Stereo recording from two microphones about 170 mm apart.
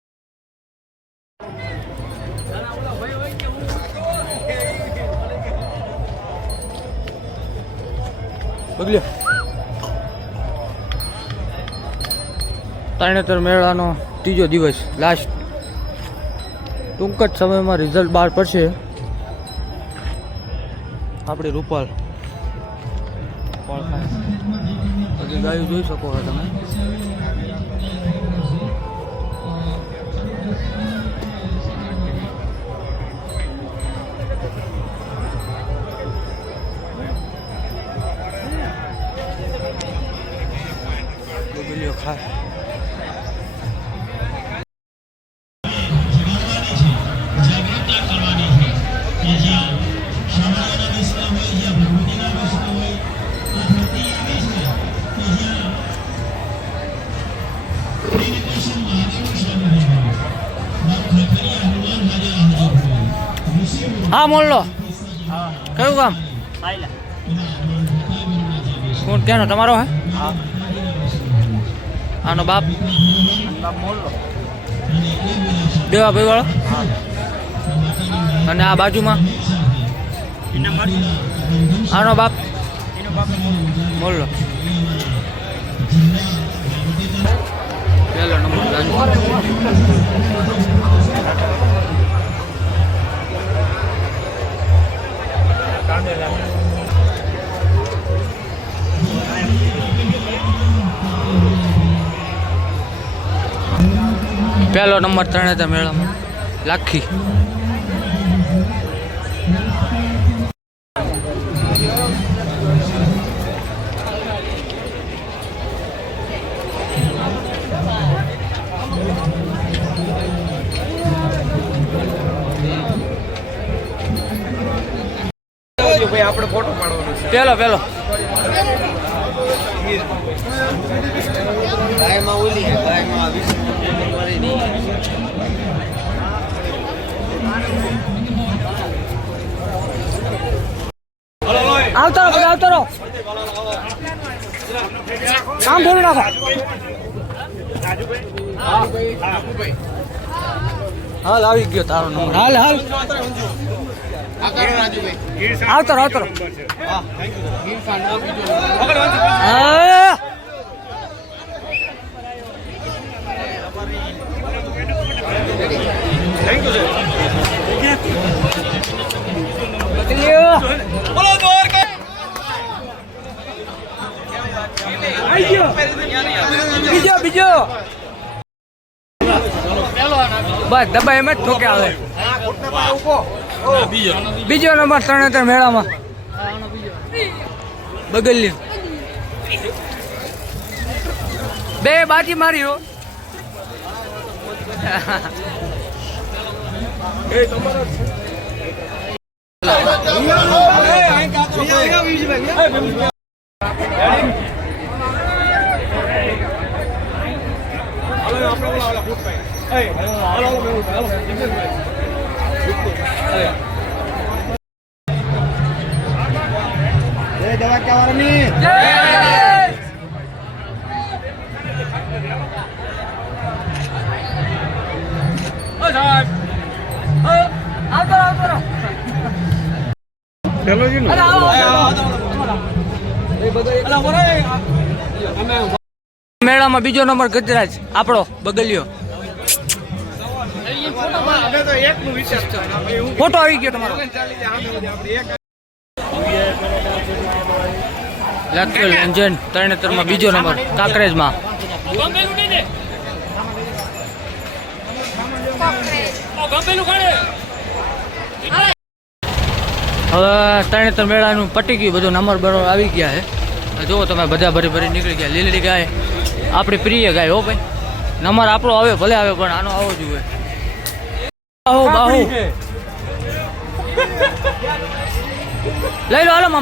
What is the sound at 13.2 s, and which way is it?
Speech, 15° left (ahead or behind).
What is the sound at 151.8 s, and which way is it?
A man's voice, 30° right (ahead or behind).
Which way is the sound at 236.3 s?
Centre (ahead or behind).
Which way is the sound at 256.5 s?
50° right (ahead or behind).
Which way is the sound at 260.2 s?
5° right (ahead or behind).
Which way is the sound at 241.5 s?
60° left (ahead or behind).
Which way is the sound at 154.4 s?
80° right.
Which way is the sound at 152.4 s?
50° right (ahead or behind).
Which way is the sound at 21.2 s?
Centre (ahead or behind).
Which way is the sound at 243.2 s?
10° right (ahead or behind).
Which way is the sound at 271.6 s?
5° left (ahead or behind).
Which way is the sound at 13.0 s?
Centre (ahead or behind).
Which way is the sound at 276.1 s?
Centre (ahead or behind).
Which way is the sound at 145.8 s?
35° right (ahead or behind).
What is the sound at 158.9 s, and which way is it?
Speech, centre (ahead or behind).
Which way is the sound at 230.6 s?
65° right (ahead or behind).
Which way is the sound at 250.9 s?
Centre (ahead or behind).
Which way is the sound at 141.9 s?
25° right (ahead or behind).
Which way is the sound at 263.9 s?
Centre (ahead or behind).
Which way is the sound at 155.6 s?
15° right (ahead or behind).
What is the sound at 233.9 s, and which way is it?
Speech, 15° left (ahead or behind).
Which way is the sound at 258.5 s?
35° right (ahead or behind).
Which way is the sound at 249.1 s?
Centre (ahead or behind).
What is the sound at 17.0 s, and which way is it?
Speech, 15° left (ahead or behind).